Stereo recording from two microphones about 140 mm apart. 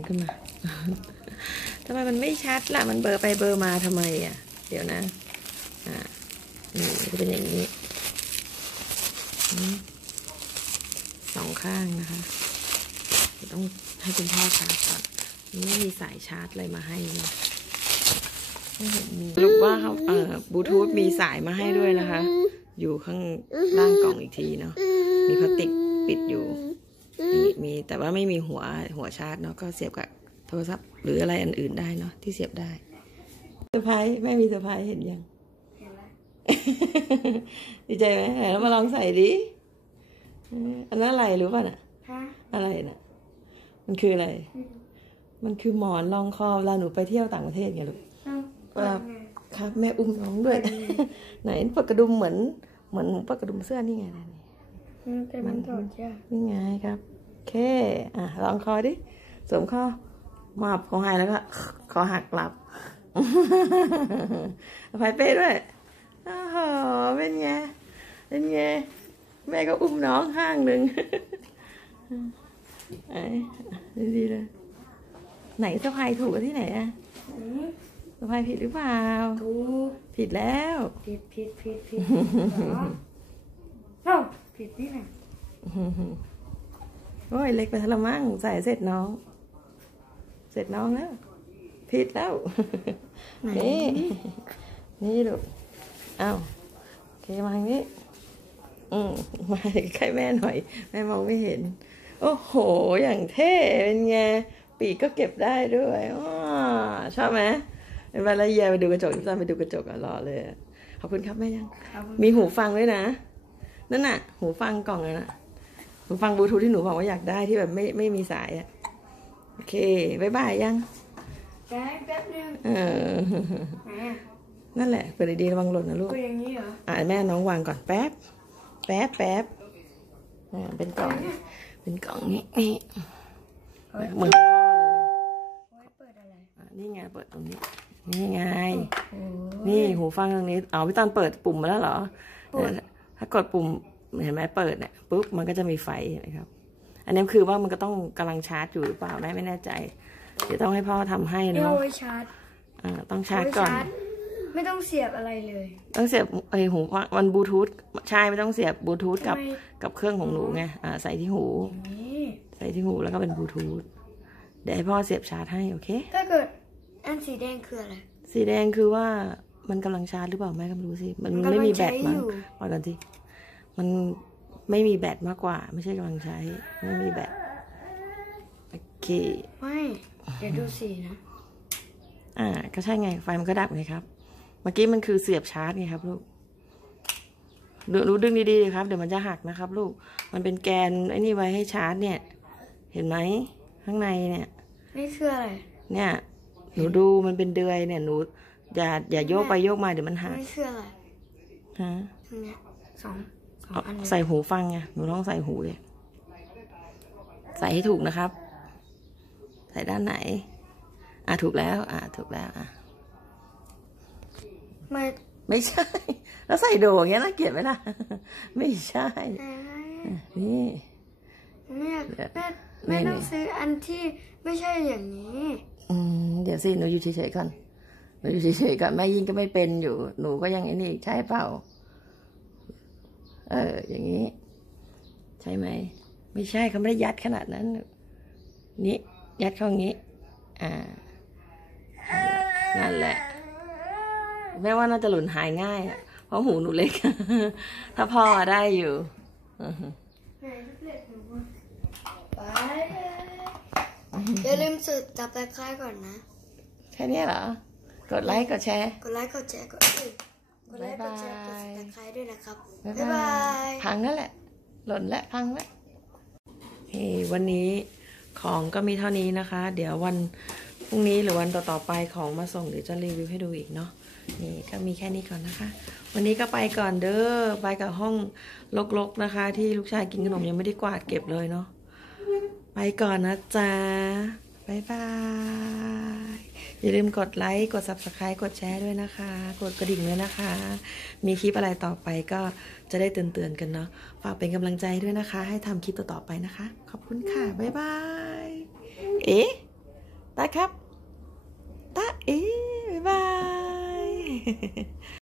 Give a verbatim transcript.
ขึ้นมาทำไมมันไม่ชัดล่ะมันเบอร์ไปเบอร์มาทำไมอ่ะเดี๋ยวนะอ่านี่จะเป็นอย่างนี้สองข้างนะคะต้องให้คุณพ่อชาร์จก่อนไม่มีสายชาร์จอะไรมาให้นะไม่เห็นมีรู้ว่าเขาเอ่อบลูทูธมีสายมาให้ด้วยนะคะอยู่ข้างล่างกล่องอีกทีเนาะมีพลาสติกปิดอยู่มีแต่ว่าไม่มีหัวหัวชาร์จเนาะก็เสียบกับโทรศัพท์หรืออะไรอันอื่นได้เนาะที่เสียบได้เซอร์ไพรส์แม่มีเซอร์ไพรส์เห็นยังเห็นแล้วดีใจไหมแล้วมาลองใส่ดิอันนั้นอะไรรู้ป่ะน่ะอะไรน่ะมันคืออะไรมันคือหมอนรองคอเวลาหนูไปเที่ยวต่างประเทศไงลูกครับแม่อุ้มน้องด้วยไหนปากกระดุมเหมือนเหมือนปากกระดุมเสื้อนี่ไงแต่มันถอดยากนี่ไงครับโอเคอ่ะลองคอดิสวมข้อมาบของหายแล้วก็คอหักหลับไฟเป้ด้วยโอ้โหเป็นไงเป็นไงแม่ก็อุ้มน้องข้างหนึ่งไอ้ดีเลยไหนสะพายถูกที่ไหนอะสะพายผิดหรือเปล่าถูกผิดแล้วผิดผิดผิดผิดเอ้าผิดนี่แหละโอ้ยเล็กไปทะละมั่งใส่เสร็จน้องเสร็จน้องแล้วผิดแล้วนี่นี่ลูกอ้าวโอเคมาทางนี้อืมมาใกล้แม่หน่อยแม่มองไม่เห็นโอ้โหอย่างเท่เป็นไงปีกก็เก็บได้ด้วยอ๋อชอบไหมเป็นเวลาเยียไปดูกระจกตอนไปดูกระจกอ่ะรอเลยขอบคุณครับแม่ยังมีหูฟังด้วยนะนั่นน่ะหูฟังกล่องนั่นน่ะหูฟังบลูทูธที่หนูบอกว่าอยากได้ที่แบบไม่ไม่มีสายอ่ะโอเคบ๊ายบายยังได้แป๊บนึงเออนั่นแหละเปิดดีๆระวังหล่นนะลูกอย่างนี้เหรออ่าแม่น้องวางก่อนแป๊บแป๊บแป๊บอ่าเป็นกล่องเป็นกล่องนี้นี่เหมือนพ่อเลยเปิดอะไรนี่ไงเปิดตรงนี้นี่ไงนี่หูฟังตรงนี้เอาพี่ตอนเปิดปุ่มมาแล้วเหรอถ้ากดปุ่มเห็นไหมเปิดเนี่ยปุ๊บมันก็จะมีไฟนะครับอันนี้คือว่ามันก็ต้องกำลังชาร์จอยู่หรือเปล่าแม่ไม่แน่ใจเดี๋ยวต้องให้พ่อทำให้เนาะชาร์จอ่าต้องชาร์จก่อนไม่ต้องเสียบอะไรเลยต้องเสียบไอหูมันบลูทูธใช่ไม่ต้องเสียบบลูทูธกับกับเครื่องของหนูไงอ่าใส่ที่หูใส่ที่หูแล้วก็เป็นบลูทูธ เดี๋ยวให้พ่อเสียบชาร์จให้โอเคถ้าเกิดอันสีแดงคืออะไรสีแดงคือว่ามันกำลังชาร์จหรือเปล่าแม่ก็ไม่รู้สิมันไม่มีแบตมั้งมาก่อนสิมันไม่มีแบตมากกว่าไม่ใช่กำลังใช้ไม่มีแบตโอเคไม่เดี๋ยวดูสีนะอ่าก็ใช่ไงไฟมันก็ดับไงครับเมื่อกี้มันคือเสียบชาร์จไงครับลูกดูดึงดีๆครับเดี๋ยวมันจะหักนะครับลูกมันเป็นแกนไอ้นี่ไว้ให้ชาร์จเนี่ยเห็นไหมข้างในเนี่ยนี่คืออะไรเนี่ยหนูดูมันเป็นเดือยเนี่ยหนูอย่าอย่าโยกไปโยกมาเดี๋ยวมันหักนี่คืออะไรฮะเนี่ยสองสองอันใส่หูฟังไงหนูต้องใส่หูเลยใส่ให้ถูกนะครับใส่ด้านไหนอ่ะถูกแล้วอ่ะถูกแล้วอ่ะไม่ไม่ใช่แล้วใส่โด่อย่างเงี้ยน่าเกลียดไหมล่ะไม่ใช่นี่แม่แม่แม่ต้องซื้ออันที่ไม่ใช่อย่างนี้อืมเดี๋ยวสิหนูอยู่เฉยๆก่อนหนูอยู่เฉยๆก่อนแม่ยิ่งก็ไม่เป็นอยู่หนูก็ยังไอ้นี่ใช่เปล่าเอออย่างนี้ใช่ไหมไม่ใช่เขาไม่ได้ยัดขนาดนั้นนี่ยัดเข้าอย่างนี้อ่านั่นแหละแม่ว่าน่าจะหลุดหายง่ายอ่ะเพราะหูหนูเล็กถ้าพ่อได้อยู่อย่าลืมสุดจับตะไคร้ก่อนนะแค่นี้เหรอกดไลค์กดแชร์กดไลค์กดแชร์กดติดกดไลค์กดแชร์กดตะไคร้ด้วยนะครับบ๊ายบายพังนั่นแหละหล่นและพังแล้วเฮ้วันนี้ของก็มีเท่านี้นะคะเดี๋ยววันพรุ่งนี้หรือวันต่อๆไปของมาส่งเดี๋ยวจะรีวิวให้ดูอีกเนาะนี่ก็มีแค่นี้ก่อนนะคะวันนี้ก็ไปก่อนเด้อไปกับห้องรกๆนะคะที่ลูกชายกินขนมยังไม่ได้กวาดเก็บเลยเนาะไปก่อนนะจ๊ะบ๊ายบายอย่าลืมกดไลค์กด ซับสไครบ์ กดแชร์ด้วยนะคะกดกระดิ่งด้วยนะคะมีคลิปอะไรต่อไปก็จะได้เตือนๆกันเนาะฝากเป็นกำลังใจด้วยนะคะให้ทำคลิปต่อๆไปนะคะขอบคุณค่ะบ๊ายบายเอ๊ะตาครับตาเอ๊ะบ๊ายบาย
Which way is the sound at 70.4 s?
10° right (ahead or behind).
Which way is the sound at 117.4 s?
10° right (ahead or behind).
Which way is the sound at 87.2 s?
15° right (ahead or behind).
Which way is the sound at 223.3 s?
Centre (ahead or behind).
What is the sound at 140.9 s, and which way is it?
Speech, 15° right (ahead or behind).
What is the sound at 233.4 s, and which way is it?
A woman's voice, 20° right (ahead or behind).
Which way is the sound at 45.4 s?
45° right (ahead or behind).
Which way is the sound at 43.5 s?
45° right (ahead or behind).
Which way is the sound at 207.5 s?
10° right (ahead or behind).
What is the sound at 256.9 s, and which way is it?
A woman's voice, 10° right (ahead or behind).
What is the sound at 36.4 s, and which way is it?
Speech, 45° right (ahead or behind).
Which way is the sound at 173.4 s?
5° right (ahead or behind).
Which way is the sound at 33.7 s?
45° right (ahead or behind).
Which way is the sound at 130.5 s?
5° right (ahead or behind).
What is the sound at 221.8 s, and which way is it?
A child's voice, 5° left (ahead or behind).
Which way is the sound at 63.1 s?
10° right (ahead or behind).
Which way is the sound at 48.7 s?
30° right (ahead or behind).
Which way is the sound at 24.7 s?
35° left (ahead or behind).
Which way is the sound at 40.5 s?
45° right (ahead or behind).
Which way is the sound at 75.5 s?
10° right (ahead or behind).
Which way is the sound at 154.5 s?
5° left (ahead or behind).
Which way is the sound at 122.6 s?
10° right (ahead or behind).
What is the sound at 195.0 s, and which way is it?
Speech, centre (ahead or behind).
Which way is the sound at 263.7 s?
10° right (ahead or behind).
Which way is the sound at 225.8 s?
20° right (ahead or behind).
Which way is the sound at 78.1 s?
10° right (ahead or behind).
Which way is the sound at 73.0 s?
10° right (ahead or behind).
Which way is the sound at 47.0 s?
45° right (ahead or behind).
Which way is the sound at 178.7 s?
15° right (ahead or behind).